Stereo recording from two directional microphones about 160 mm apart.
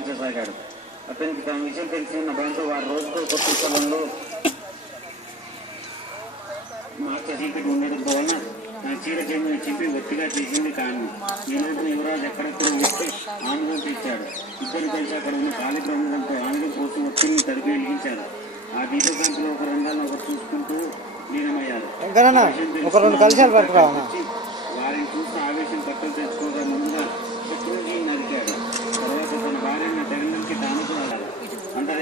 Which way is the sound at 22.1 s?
50° right (ahead or behind).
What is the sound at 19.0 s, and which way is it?
Speech, 50° right (ahead or behind).